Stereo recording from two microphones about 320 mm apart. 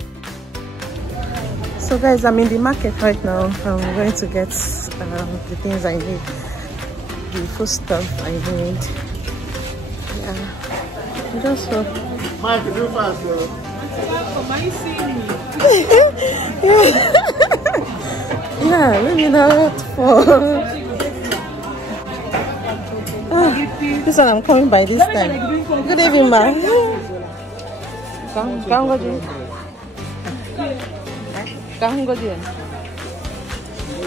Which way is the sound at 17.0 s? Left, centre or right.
Centre.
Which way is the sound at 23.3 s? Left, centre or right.
Centre.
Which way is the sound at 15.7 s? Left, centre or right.
Left.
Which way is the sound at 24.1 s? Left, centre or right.
Left.